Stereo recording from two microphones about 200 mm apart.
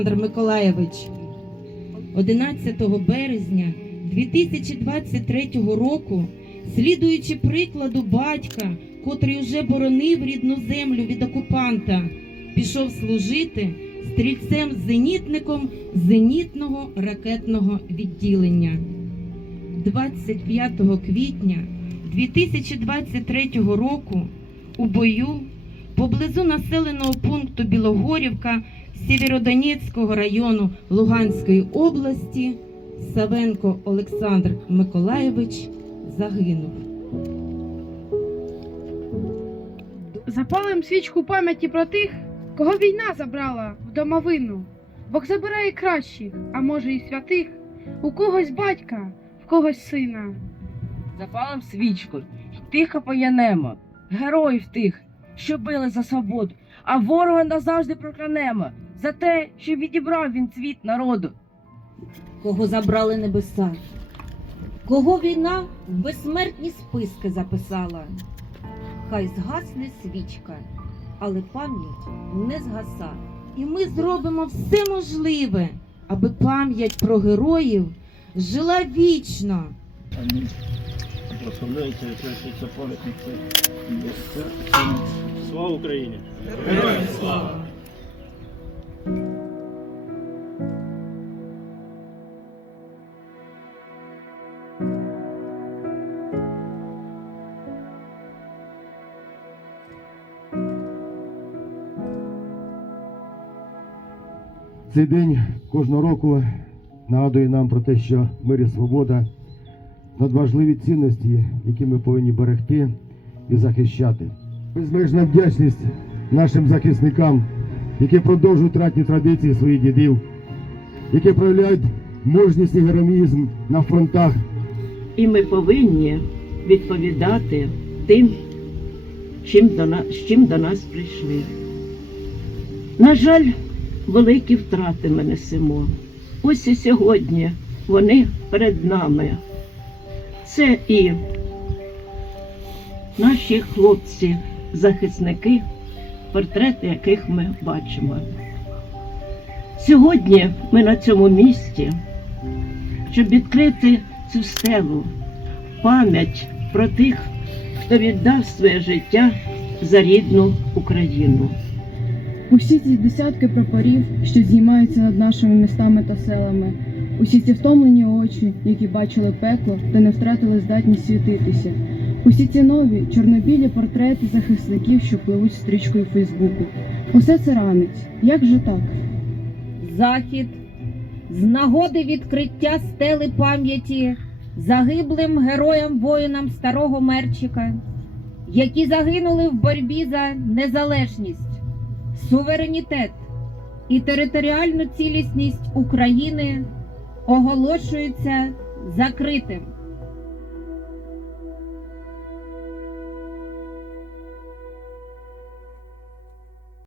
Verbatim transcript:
Олександр Миколайович, одинадцятого березня дві тисячі двадцять третього року, слідуючи прикладу батька, котрий уже боронив рідну землю від окупанта, пішов служити стрільцем-зенітником зенітного ракетного відділення. двадцять п'ятого квітня дві тисячі двадцять третього року у бою поблизу населеного пункту Білогорівка Сєвєродонецького району Луганської області Савенко Олександр Миколайович загинув. Запалим свічку пам'яті про тих, кого війна забрала в домовину. Бог забирає кращих, а може і святих, у когось батька, в когось сина. Запалим свічку, тихо пом'янемо героїв тих, що били за свободу, а ворога назавжди проклянемо за те, що відібрав він цвіт народу. Кого забрали небеса, кого війна в безсмертні списки записала. Хай згасне свічка, але пам'ять не згаса. І ми зробимо все можливе, аби пам'ять про героїв жила вічно. Амінь. Прославляється і святиться пам'ятник. Слава Україні! Героям слава! Цей день кожного року нагадує нам про те, що мир і свобода – надважливі цінності, які ми повинні берегти і захищати. Безмежна вдячність нашим захисникам, які продовжують ратні традиції своїх дідів, які проявляють мужність і героїзм на фронтах. І ми повинні відповідати тим, чим до нас, з чим до нас прийшли. На жаль, великі втрати ми несемо. Ось і сьогодні вони перед нами. Це і наші хлопці-захисники, портрети яких ми бачимо. Сьогодні ми на цьому місці, щоб відкрити цю стелу, пам'ять про тих, хто віддав своє життя за рідну Україну. Усі ці десятки прапорів, що здіймаються над нашими містами та селами, усі ці втомлені очі, які бачили пекло та не втратили здатність світитися, усі ці нові чорно-білі портрети захисників, що пливуть стрічкою Фейсбуку. Усе це ранить. Як же так? Захід з нагоди відкриття стели пам'яті загиблим героям-воїнам Старого Мерчика, які загинули в боротьбі за незалежність, суверенітет і територіальну цілісність України, оголошується закритим.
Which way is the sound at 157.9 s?
50° left (ahead or behind).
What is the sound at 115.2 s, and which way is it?
Speech, 25° left (ahead or behind).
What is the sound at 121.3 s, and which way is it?
Speech, 35° left (ahead or behind).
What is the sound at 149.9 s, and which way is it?
Speech, 20° left (ahead or behind).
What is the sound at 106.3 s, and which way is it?
Speech, 45° left (ahead or behind).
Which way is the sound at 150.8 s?
30° left (ahead or behind).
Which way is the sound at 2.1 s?
45° left (ahead or behind).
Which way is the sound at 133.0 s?
40° left (ahead or behind).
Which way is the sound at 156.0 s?
40° left (ahead or behind).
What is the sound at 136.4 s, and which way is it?
Speech, 40° left (ahead or behind).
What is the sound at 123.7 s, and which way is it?
Speech, 35° left (ahead or behind).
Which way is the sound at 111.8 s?
30° left (ahead or behind).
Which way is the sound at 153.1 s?
45° left (ahead or behind).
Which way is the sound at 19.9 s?
45° left (ahead or behind).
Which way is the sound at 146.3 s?
30° left (ahead or behind).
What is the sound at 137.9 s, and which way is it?
Speech, 40° left (ahead or behind).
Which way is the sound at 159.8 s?
35° left (ahead or behind).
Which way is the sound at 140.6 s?
40° left (ahead or behind).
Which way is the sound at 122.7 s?
50° left (ahead or behind).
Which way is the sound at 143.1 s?
35° left (ahead or behind).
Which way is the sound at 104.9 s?
40° left (ahead or behind).